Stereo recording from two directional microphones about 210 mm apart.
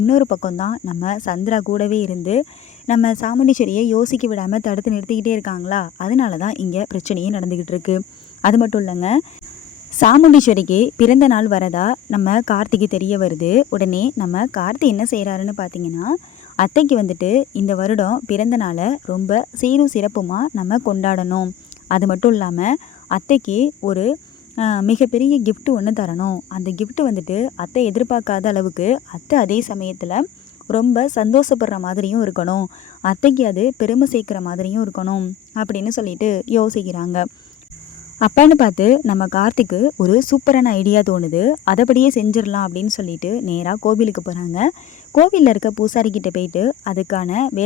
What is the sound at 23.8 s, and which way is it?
Speech, 30° left (ahead or behind).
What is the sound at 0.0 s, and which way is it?
Speech, 35° left (ahead or behind).